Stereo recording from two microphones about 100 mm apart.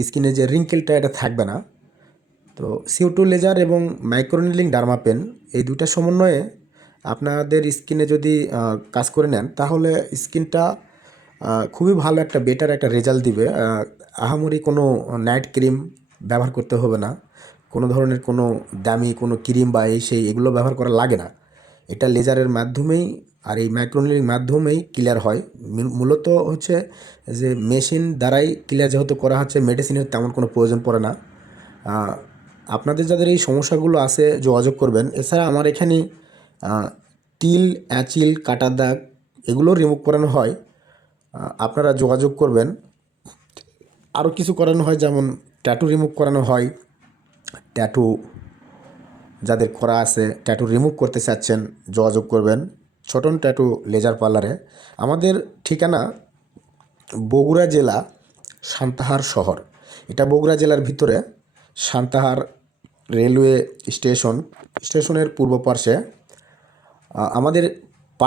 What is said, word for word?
স্কিনে যে রিঙ্কেলটা এটা থাকবে না। তো সি ও টু লেজার এবং মাইক্রোনিডলিং ডার্মাপেন এই দুইটা সমন্বয়ে আপনাদের স্কিনে যদি কাজ করে নেন তাহলে স্কিনটা খুবই ভালো একটা বেটার একটা রেজাল্ট দিবে। আহামরি কোনো নাইট ক্রিম ব্যবহার করতে হবে না, কোনো ধরনের কোনো দামি কোনো ক্রিম বা এই সেই এগুলো ব্যবহার করা লাগে না। এটা লেজারের মাধ্যমেই আর এই মাইক্রোনিডলিং মাধ্যমেই ক্লিয়ার হয়। মূলত হচ্ছে যে মেশিন দ্বারাই ক্লিয়ার যেহেতু করা হচ্ছে, মেডিসিনের তেমন কোনো প্রয়োজন পড়ে না। আপনাদের যাদের এই সমস্যাগুলো আছে যোগাযোগ করবেন। এছাড়া আমার এখানে তিল, অ্যাচিল, কাটা দাগ এগুলো রিমুভ করানো হয়, আপনারা যোগাযোগ করবেন। আরও কিছু করানো হয়, যেমন ট্যাটু রিমুভ করানো হয়। ট্যাটু যাদের করা আছে, ট্যাটু রিমুভ করতে চাচ্ছেন যোগাযোগ করবেন ছোটন ট্যাটু লেজার পার্লারে। আমাদের ঠিকানা বগুড়া জেলা, সান্তাহার শহর। এটা বগুড়া জেলার ভিতরে সান্তাহার রেলওয়ে স্টেশন স্টেশনের পূর্ব পার্শ্বে আমাদের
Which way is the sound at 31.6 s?
40° right (ahead or behind).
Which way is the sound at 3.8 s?
25° right (ahead or behind).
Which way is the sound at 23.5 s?
45° right (ahead or behind).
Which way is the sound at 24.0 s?
35° right (ahead or behind).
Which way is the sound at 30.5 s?
40° right (ahead or behind).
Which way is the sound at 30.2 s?
25° right (ahead or behind).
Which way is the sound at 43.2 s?
55° right (ahead or behind).